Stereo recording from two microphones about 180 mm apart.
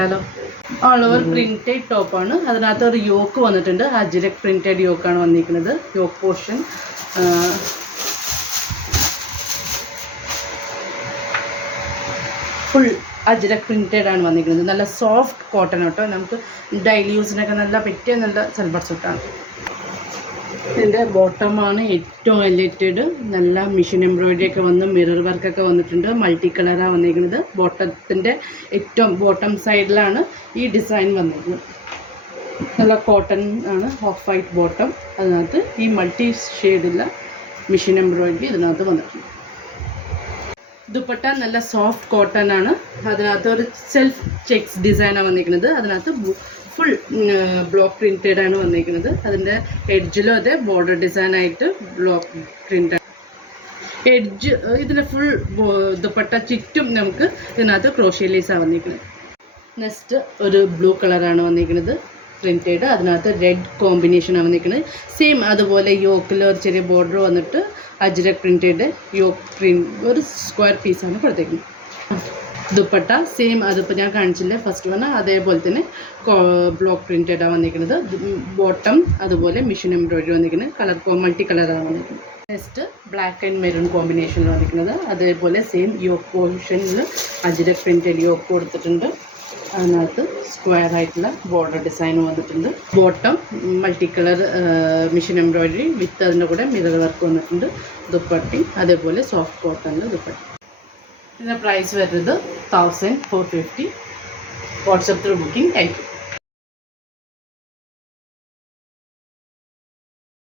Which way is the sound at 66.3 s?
55° right (ahead or behind).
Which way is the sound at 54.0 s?
80° right.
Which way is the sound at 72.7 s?
50° right (ahead or behind).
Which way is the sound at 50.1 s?
70° right (ahead or behind).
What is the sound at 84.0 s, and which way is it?
Speech, 55° right (ahead or behind).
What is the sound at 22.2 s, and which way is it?
Speech, 35° right (ahead or behind).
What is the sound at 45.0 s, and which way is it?
Speech, 60° right (ahead or behind).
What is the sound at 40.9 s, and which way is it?
Speech, 80° right.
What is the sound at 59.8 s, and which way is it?
Speech, 45° right (ahead or behind).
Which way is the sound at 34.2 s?
60° right (ahead or behind).